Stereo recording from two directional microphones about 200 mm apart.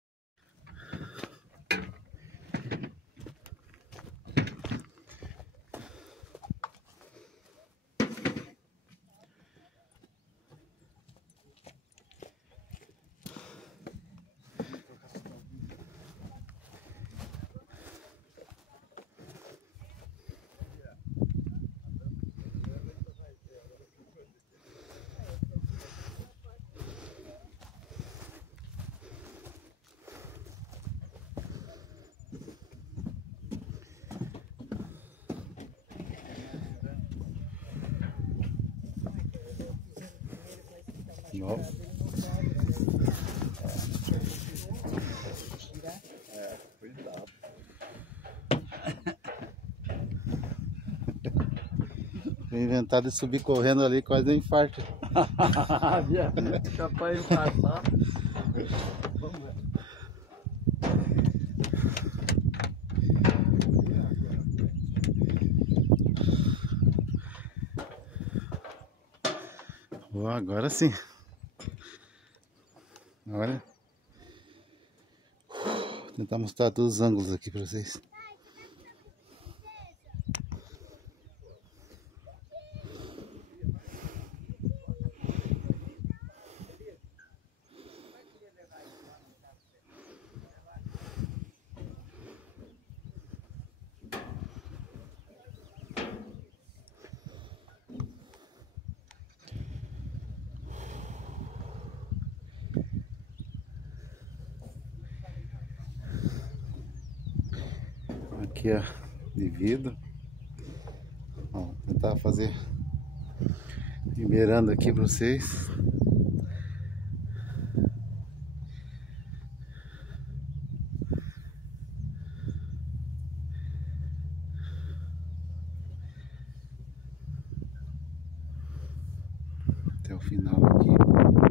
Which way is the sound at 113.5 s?
10° right (ahead or behind).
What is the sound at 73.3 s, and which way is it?
Speech, 10° right (ahead or behind).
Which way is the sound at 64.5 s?
55° left (ahead or behind).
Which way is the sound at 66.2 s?
25° right (ahead or behind).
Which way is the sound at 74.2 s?
25° right (ahead or behind).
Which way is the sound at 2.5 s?
50° right (ahead or behind).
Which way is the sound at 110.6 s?
15° right (ahead or behind).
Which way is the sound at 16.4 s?
5° right (ahead or behind).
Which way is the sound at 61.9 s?
55° left (ahead or behind).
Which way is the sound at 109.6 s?
10° right (ahead or behind).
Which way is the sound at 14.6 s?
55° left (ahead or behind).